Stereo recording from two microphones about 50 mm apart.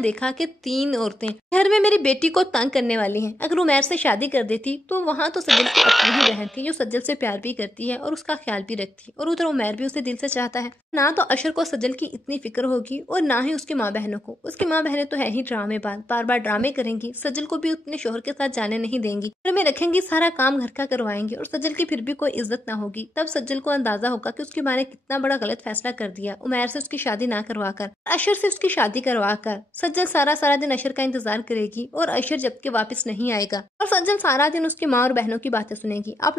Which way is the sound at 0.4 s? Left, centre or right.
Centre.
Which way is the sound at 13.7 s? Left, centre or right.
Left.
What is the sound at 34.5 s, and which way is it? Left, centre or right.
A woman's voice, left.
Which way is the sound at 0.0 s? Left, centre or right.
Left.